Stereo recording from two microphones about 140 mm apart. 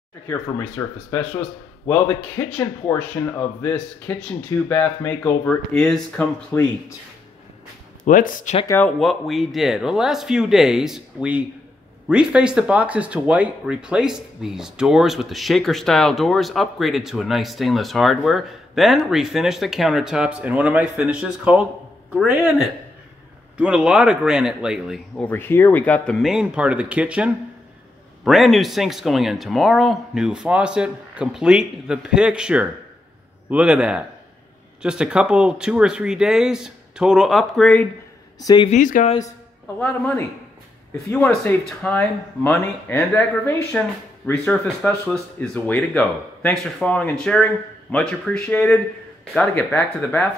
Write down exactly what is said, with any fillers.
Here for my surface specialist. Well, the kitchen portion of this kitchen two bath makeover is complete. Let's check out what we did. Well, the last few days we refaced the boxes to white, replaced these doors with the shaker style doors, upgraded to a nice stainless hardware, then refinished the countertops and one of my finishes called granite. Doing a lot of granite lately. Over here we got the main part of the kitchen. Brand new sinks going in tomorrow, new faucet, complete the picture. Look at that. Just a couple, two or three days, total upgrade. Save these guys a lot of money. If you want to save time, money, and aggravation, Resurface Specialist is the way to go. Thanks for following and sharing. Much appreciated. Got to get back to the bathroom.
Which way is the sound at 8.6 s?
15° left (ahead or behind).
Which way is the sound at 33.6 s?
5° right (ahead or behind).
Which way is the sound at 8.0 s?
75° left (ahead or behind).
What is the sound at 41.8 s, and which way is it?
Speech, 10° left (ahead or behind).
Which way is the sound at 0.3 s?
20° left (ahead or behind).